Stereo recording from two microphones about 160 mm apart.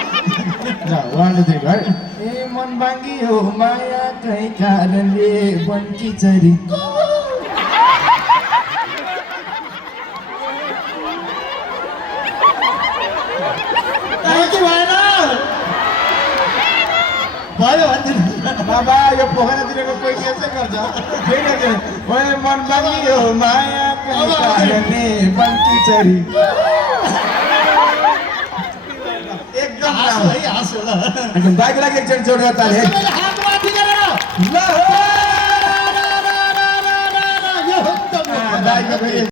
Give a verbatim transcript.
வாழ்த்துகள். மன் வாங்கியோ மாயா கைக்காரலே வஞ்சி சரி बाबा यो पोखरातिरको कोही यसै गर्छ ओए मन बाँगियो माया कारणले बन्की चरी एकदम हाँसो है हाँसो ल एकदम बाइक लागि एकचोटि जोडेर ताले हात माथि गरेर ल यो एकदम बाइक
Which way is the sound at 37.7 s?
30° left (ahead or behind).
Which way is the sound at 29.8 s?
25° left (ahead or behind).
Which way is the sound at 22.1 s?
25° left (ahead or behind).